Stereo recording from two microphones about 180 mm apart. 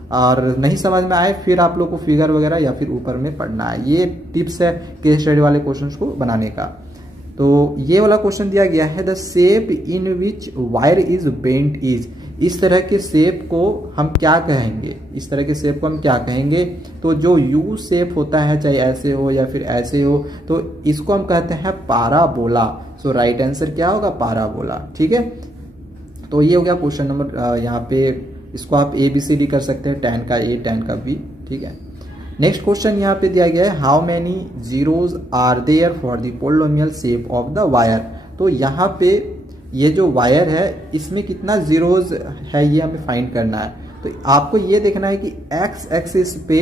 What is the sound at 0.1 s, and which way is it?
Speech, 20° right (ahead or behind).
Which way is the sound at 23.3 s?
20° right (ahead or behind).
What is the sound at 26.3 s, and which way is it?
Speech, 25° right (ahead or behind).